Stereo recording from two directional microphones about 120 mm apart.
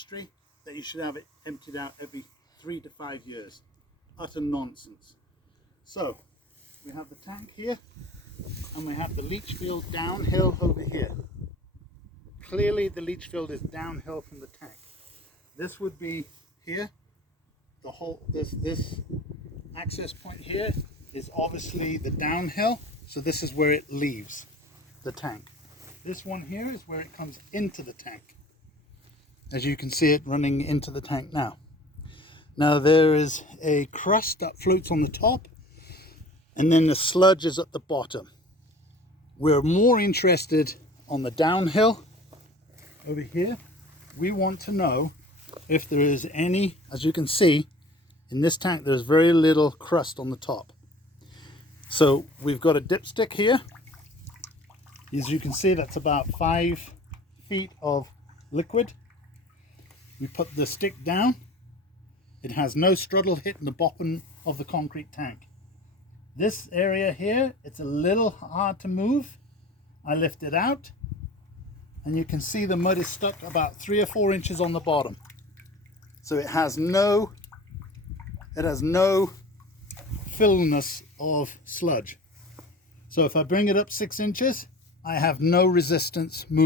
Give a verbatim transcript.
that you should have it emptied out every three to five years. Utter nonsense. So we have the tank here and we have the leach field downhill over here. Clearly the leach field is downhill from the tank. This would be here. The whole this this access point here is obviously the downhill, so this is where it leaves the tank. This one here is where it comes into the tank. As you can see it running into the tank now. Now there is a crust that floats on the top and then the sludge is at the bottom. We're more interested on the downhill over here. We want to know if there is any, as you can see in this tank there's very little crust on the top. So we've got a dipstick here. As you can see, that's about five feet of liquid. We put the stick down. It has no struggle hitting the bottom of the concrete tank. This area here, it's a little hard to move. I lift it out and you can see the mud is stuck about three or four inches on the bottom. So it has no, it has no fullness of sludge. So if I bring it up six inches, I have no resistance movement.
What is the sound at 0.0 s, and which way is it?
Speech, 35° left (ahead or behind).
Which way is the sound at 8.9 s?
55° left (ahead or behind).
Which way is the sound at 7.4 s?
40° left (ahead or behind).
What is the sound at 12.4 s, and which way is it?
Speech, 10° left (ahead or behind).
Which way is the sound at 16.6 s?
30° left (ahead or behind).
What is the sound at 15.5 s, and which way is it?
Speech, 15° left (ahead or behind).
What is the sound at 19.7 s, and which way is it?
Speech, 55° left (ahead or behind).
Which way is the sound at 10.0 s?
35° left (ahead or behind).